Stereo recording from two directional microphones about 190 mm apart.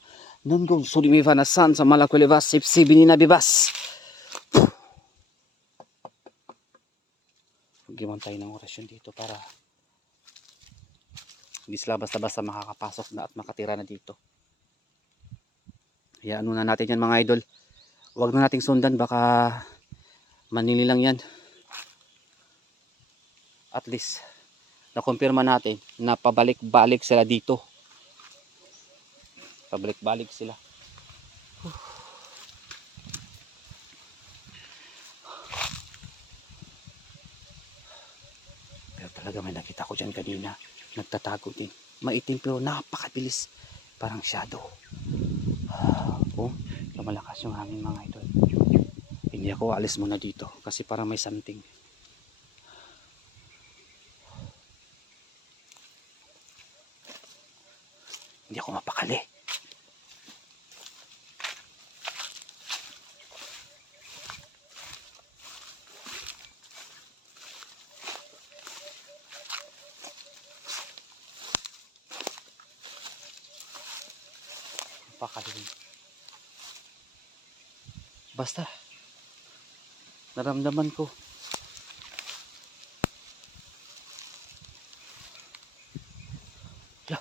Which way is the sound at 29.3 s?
25° right (ahead or behind).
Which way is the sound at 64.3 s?
Centre (ahead or behind).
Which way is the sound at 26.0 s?
35° right (ahead or behind).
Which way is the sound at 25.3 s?
15° right (ahead or behind).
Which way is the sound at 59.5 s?
10° right (ahead or behind).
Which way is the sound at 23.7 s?
15° left (ahead or behind).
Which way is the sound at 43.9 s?
15° left (ahead or behind).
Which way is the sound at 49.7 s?
15° left (ahead or behind).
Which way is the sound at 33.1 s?
10° right (ahead or behind).